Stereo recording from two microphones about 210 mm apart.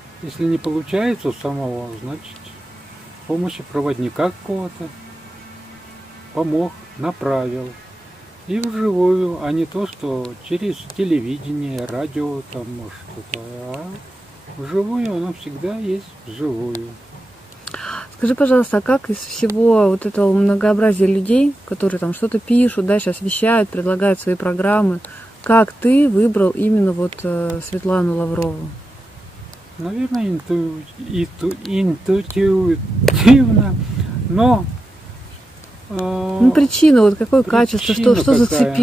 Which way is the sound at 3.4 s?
Centre (ahead or behind).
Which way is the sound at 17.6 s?
5° left (ahead or behind).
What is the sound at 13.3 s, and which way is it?
Speech, 35° right (ahead or behind).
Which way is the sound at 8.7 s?
Centre (ahead or behind).